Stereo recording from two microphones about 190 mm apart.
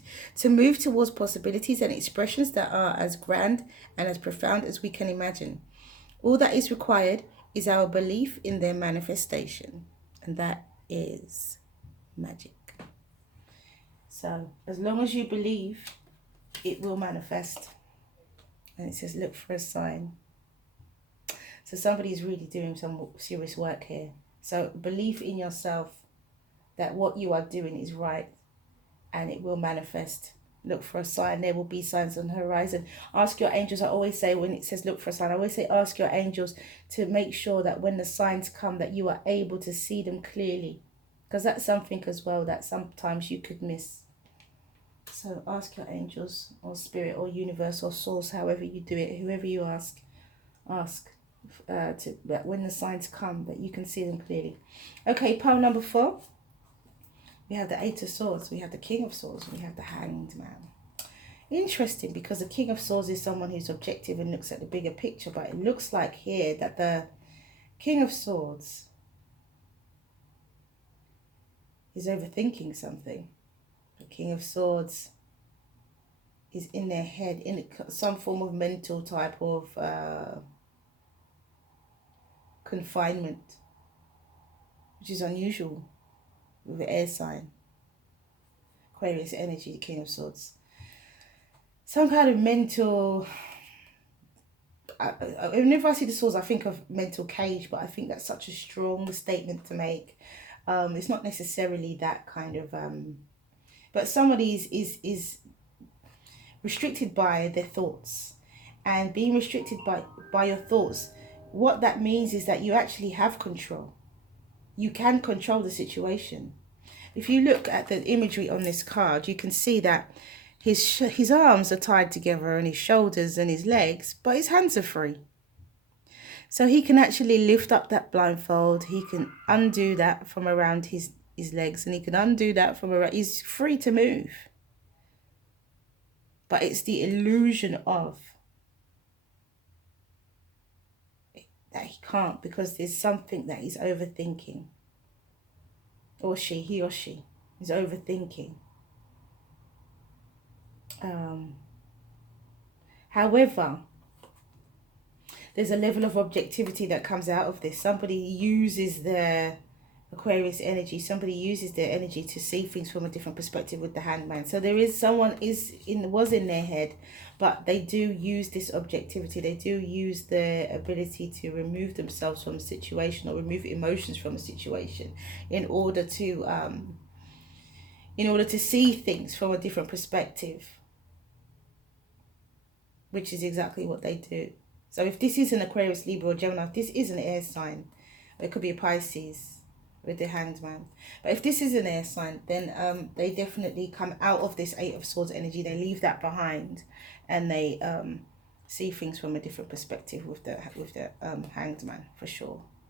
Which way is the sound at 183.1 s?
50° right (ahead or behind).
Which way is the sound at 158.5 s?
45° right (ahead or behind).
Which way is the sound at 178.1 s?
50° right (ahead or behind).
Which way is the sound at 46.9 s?
45° right (ahead or behind).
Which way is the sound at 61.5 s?
50° right (ahead or behind).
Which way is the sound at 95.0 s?
45° right (ahead or behind).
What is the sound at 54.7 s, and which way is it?
Speech, 50° right (ahead or behind).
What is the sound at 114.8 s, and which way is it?
Speech, 45° right (ahead or behind).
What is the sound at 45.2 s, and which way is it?
Speech, 40° right (ahead or behind).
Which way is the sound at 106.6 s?
45° right (ahead or behind).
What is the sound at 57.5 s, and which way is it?
Speech, 50° right (ahead or behind).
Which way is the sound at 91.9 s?
50° right (ahead or behind).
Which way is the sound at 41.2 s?
45° right (ahead or behind).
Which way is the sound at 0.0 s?
45° right (ahead or behind).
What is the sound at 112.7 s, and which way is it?
Speech, 45° right (ahead or behind).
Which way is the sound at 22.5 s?
45° right (ahead or behind).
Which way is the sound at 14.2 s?
40° right (ahead or behind).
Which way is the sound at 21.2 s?
50° right (ahead or behind).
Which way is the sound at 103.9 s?
45° right (ahead or behind).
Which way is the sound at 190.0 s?
50° right (ahead or behind).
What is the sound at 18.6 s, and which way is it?
Speech, 50° right (ahead or behind).